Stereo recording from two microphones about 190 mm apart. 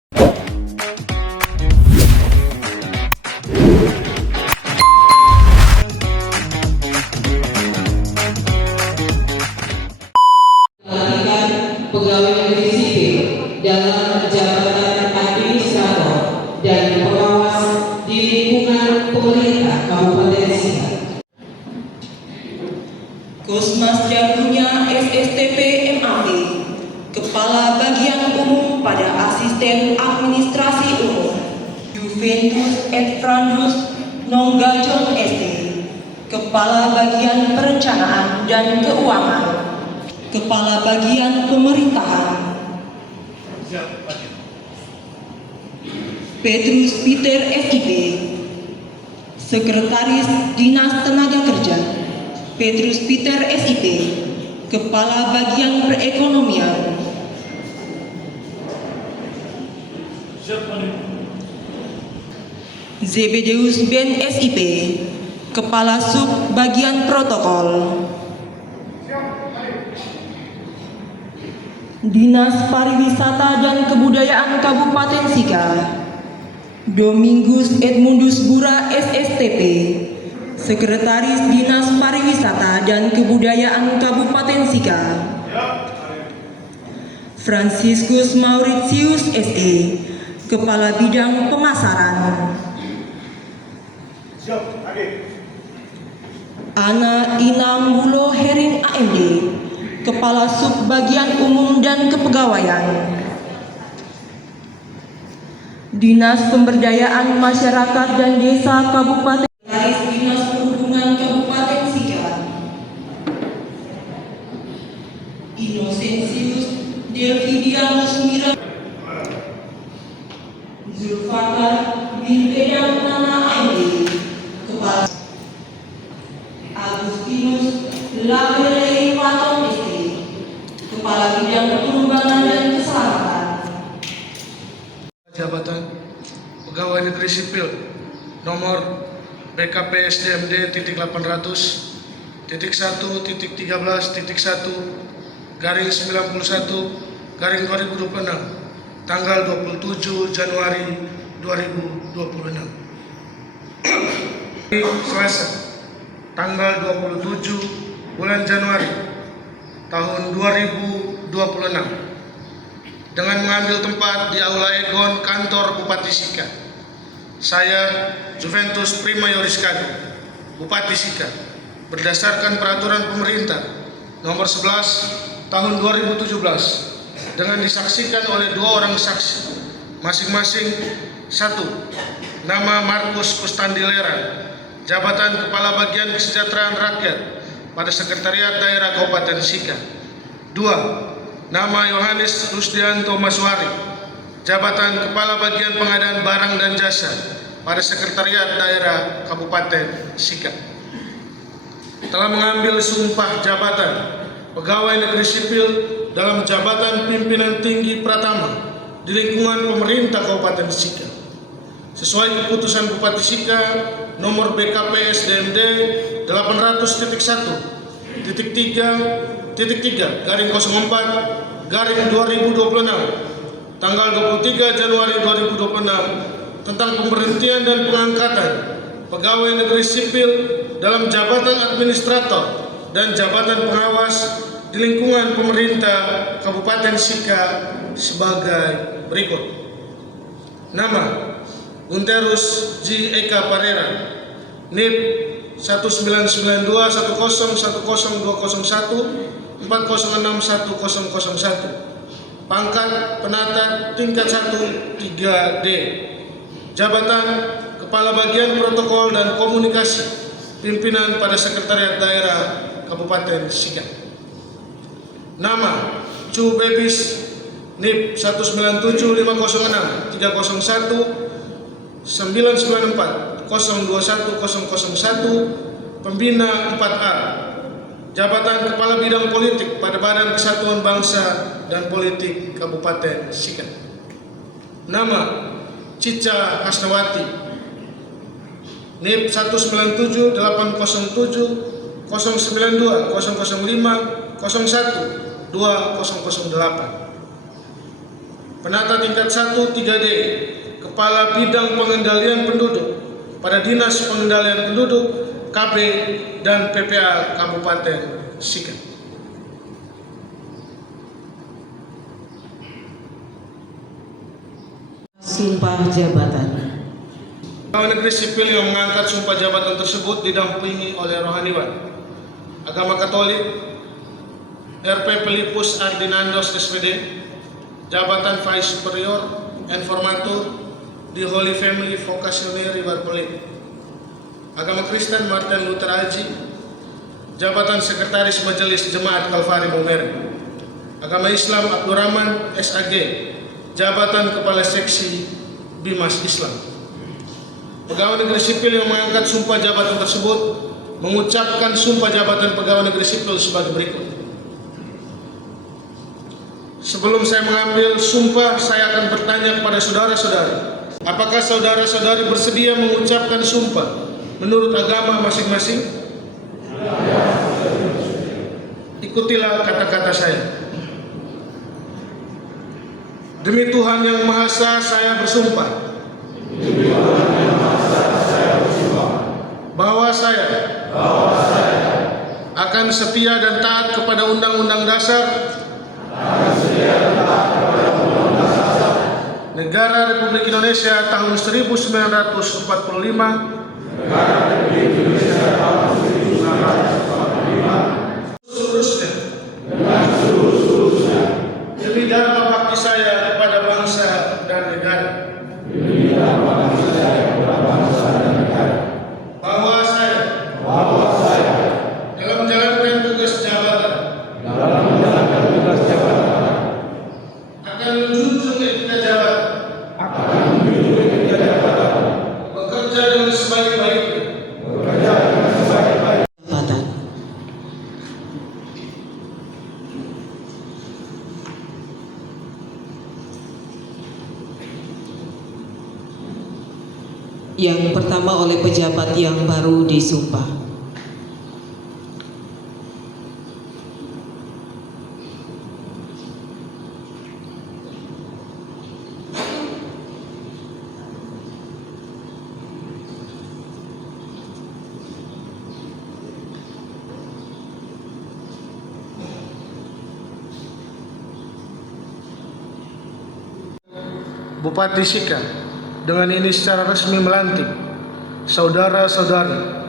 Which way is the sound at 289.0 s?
40° right (ahead or behind).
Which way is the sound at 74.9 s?
30° right (ahead or behind).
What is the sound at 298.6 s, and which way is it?
A man's voice, 35° right (ahead or behind).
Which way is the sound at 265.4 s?
40° right (ahead or behind).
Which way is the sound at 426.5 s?
35° right (ahead or behind).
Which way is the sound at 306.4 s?
30° right (ahead or behind).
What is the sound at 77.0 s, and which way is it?
Music, 45° right (ahead or behind).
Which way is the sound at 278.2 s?
35° right (ahead or behind).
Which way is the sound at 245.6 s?
40° right (ahead or behind).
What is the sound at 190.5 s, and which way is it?
A man's voice, 15° right (ahead or behind).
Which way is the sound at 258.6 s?
35° right (ahead or behind).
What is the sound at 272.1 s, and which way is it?
A man's voice, 40° right (ahead or behind).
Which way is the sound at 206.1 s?
40° right (ahead or behind).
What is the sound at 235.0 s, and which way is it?
A man's voice, 35° right (ahead or behind).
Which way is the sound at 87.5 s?
65° right (ahead or behind).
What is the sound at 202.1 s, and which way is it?
A man's voice, 25° right (ahead or behind).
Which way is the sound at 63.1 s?
30° right (ahead or behind).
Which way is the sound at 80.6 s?
60° right (ahead or behind).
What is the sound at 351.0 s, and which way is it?
A man's voice, 40° right (ahead or behind).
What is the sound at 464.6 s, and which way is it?
A man's voice, 20° left (ahead or behind).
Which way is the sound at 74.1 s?
30° right (ahead or behind).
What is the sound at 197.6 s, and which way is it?
A man's voice, 20° right (ahead or behind).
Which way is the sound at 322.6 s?
35° right (ahead or behind).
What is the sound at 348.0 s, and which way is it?
A man's voice, 40° right (ahead or behind).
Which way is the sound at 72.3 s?
35° right (ahead or behind).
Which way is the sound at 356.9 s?
30° right (ahead or behind).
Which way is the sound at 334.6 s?
40° right (ahead or behind).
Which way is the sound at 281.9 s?
40° right (ahead or behind).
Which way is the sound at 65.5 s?
30° right (ahead or behind).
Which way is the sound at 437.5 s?
35° right (ahead or behind).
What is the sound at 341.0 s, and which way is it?
A man's voice, 35° right (ahead or behind).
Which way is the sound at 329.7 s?
35° right (ahead or behind).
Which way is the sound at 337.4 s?
35° right (ahead or behind).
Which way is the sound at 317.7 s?
40° right (ahead or behind).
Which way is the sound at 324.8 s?
35° right (ahead or behind).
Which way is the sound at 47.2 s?
55° right (ahead or behind).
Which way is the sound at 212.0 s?
35° right (ahead or behind).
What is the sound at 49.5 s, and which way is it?
A woman's voice, 60° right (ahead or behind).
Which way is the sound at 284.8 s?
40° right (ahead or behind).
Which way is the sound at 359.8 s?
30° right (ahead or behind).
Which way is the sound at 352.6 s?
40° right (ahead or behind).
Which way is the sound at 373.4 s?
40° right (ahead or behind).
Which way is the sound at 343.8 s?
40° right (ahead or behind).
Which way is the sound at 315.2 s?
35° right (ahead or behind).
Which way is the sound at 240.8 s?
40° right (ahead or behind).